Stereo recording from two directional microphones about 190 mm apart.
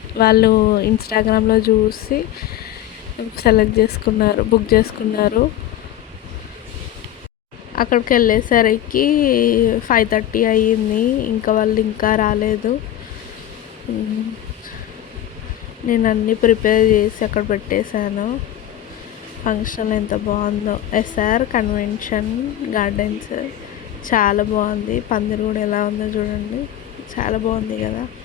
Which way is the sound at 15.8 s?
45° left (ahead or behind).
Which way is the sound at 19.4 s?
45° left (ahead or behind).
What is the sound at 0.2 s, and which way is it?
A woman's voice, 55° left (ahead or behind).